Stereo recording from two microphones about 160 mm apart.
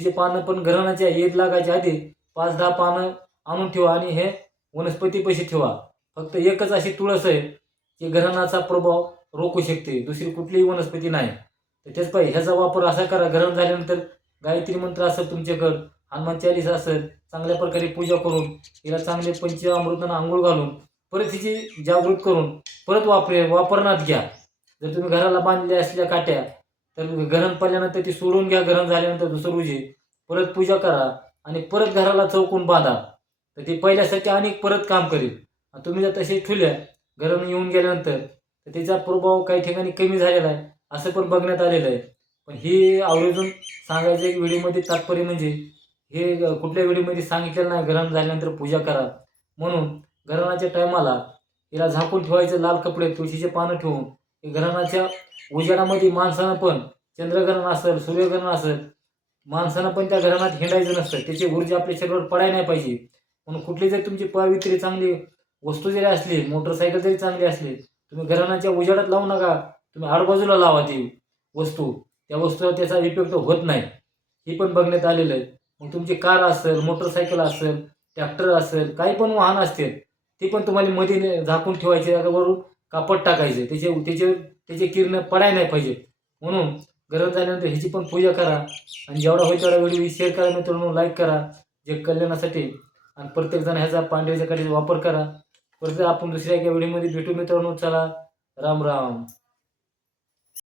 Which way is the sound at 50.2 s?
15° right (ahead or behind).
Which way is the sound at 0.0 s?
15° right (ahead or behind).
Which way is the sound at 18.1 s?
Centre (ahead or behind).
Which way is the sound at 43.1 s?
Centre (ahead or behind).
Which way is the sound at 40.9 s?
15° right (ahead or behind).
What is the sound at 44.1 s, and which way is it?
Speech, 20° right (ahead or behind).